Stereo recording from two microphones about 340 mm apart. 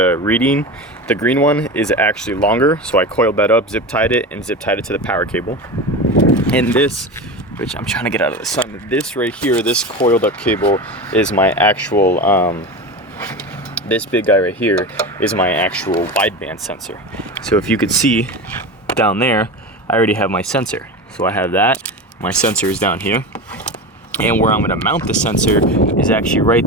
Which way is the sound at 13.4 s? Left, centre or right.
Centre.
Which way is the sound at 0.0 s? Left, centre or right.
Centre.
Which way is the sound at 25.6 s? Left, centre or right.
Left.